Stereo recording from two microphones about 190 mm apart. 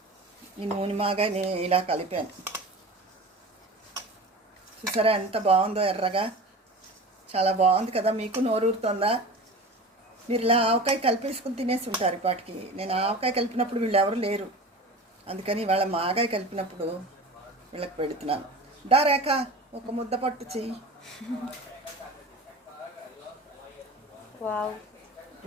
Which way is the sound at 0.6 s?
30° right (ahead or behind).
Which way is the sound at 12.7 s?
30° right (ahead or behind).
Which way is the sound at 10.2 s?
30° right (ahead or behind).